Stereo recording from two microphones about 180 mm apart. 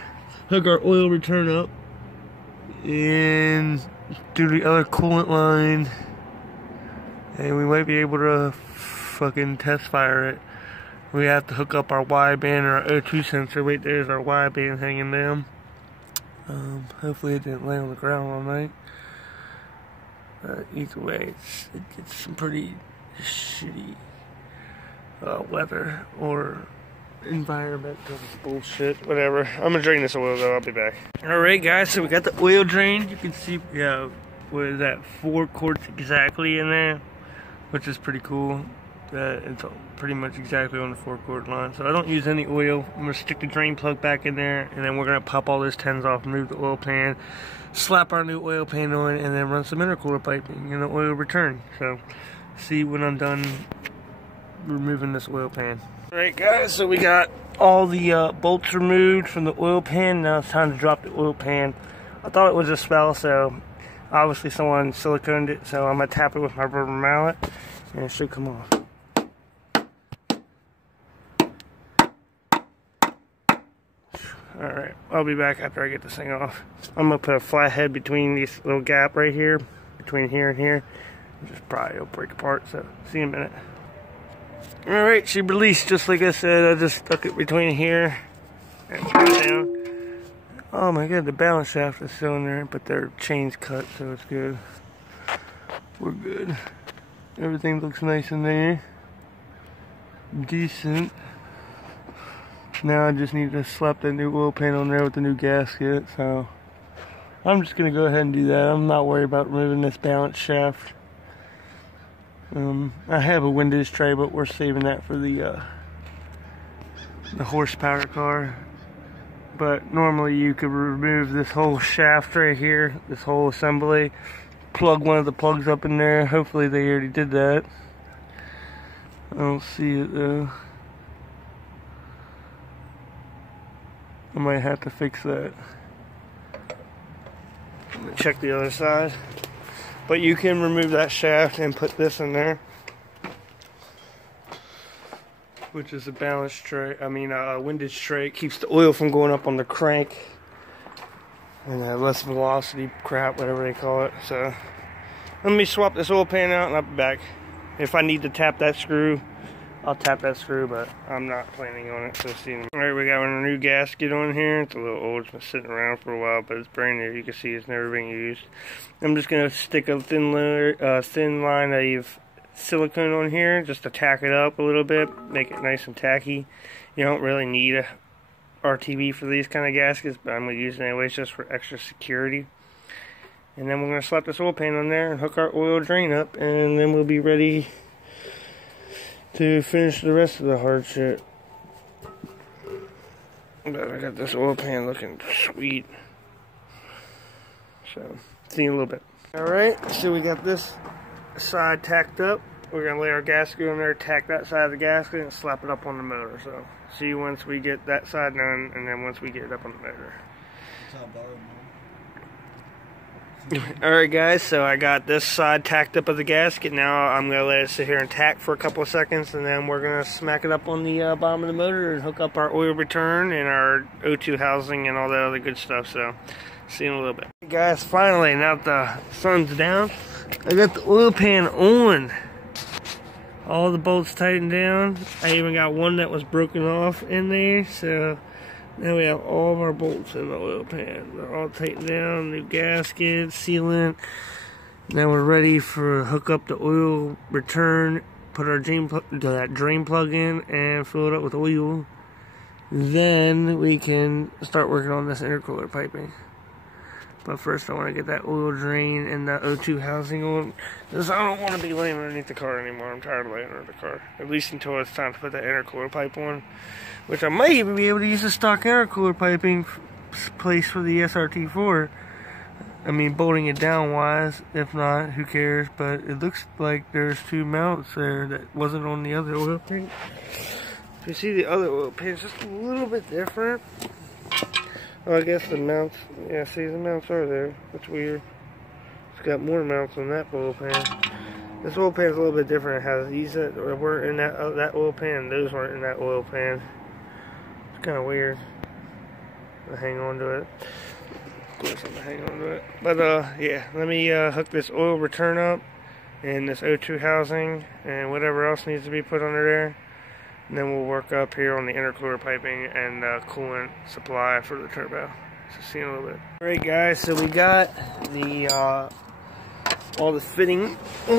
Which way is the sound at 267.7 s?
15° left (ahead or behind).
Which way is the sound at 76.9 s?
15° left (ahead or behind).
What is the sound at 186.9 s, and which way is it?
Speech, 60° left (ahead or behind).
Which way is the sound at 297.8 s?
15° left (ahead or behind).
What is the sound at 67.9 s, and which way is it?
Speech, 15° left (ahead or behind).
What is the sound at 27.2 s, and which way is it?
Speech, 25° left (ahead or behind).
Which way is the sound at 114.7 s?
30° left (ahead or behind).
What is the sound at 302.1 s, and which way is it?
Speech, centre (ahead or behind).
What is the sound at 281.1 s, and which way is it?
Speech, 5° right (ahead or behind).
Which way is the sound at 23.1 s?
25° right (ahead or behind).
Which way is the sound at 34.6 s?
10° left (ahead or behind).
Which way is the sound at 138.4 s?
10° left (ahead or behind).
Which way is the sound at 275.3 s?
15° left (ahead or behind).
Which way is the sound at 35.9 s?
Centre (ahead or behind).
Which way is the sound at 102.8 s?
15° left (ahead or behind).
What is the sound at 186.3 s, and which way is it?
Speech, 30° left (ahead or behind).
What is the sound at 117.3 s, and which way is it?
Speech, 5° left (ahead or behind).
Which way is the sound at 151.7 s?
20° left (ahead or behind).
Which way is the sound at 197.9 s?
10° left (ahead or behind).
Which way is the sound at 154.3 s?
5° left (ahead or behind).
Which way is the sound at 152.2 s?
5° right (ahead or behind).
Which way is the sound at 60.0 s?
10° left (ahead or behind).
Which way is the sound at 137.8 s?
5° left (ahead or behind).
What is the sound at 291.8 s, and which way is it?
Speech, 15° left (ahead or behind).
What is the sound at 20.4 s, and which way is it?
Speech, 25° right (ahead or behind).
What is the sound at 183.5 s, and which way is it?
Speech, 5° left (ahead or behind).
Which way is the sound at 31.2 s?
Centre (ahead or behind).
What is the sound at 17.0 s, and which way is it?
Speech, 20° right (ahead or behind).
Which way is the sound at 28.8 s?
5° left (ahead or behind).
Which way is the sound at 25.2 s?
10° right (ahead or behind).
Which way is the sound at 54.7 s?
25° right (ahead or behind).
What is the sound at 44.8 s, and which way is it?
Speech, 10° right (ahead or behind).